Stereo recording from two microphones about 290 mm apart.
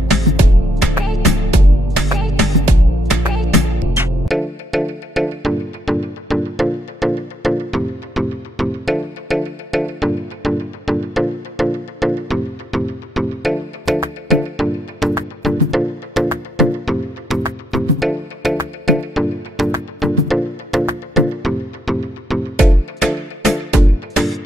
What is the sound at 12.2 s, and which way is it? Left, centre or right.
Music, centre.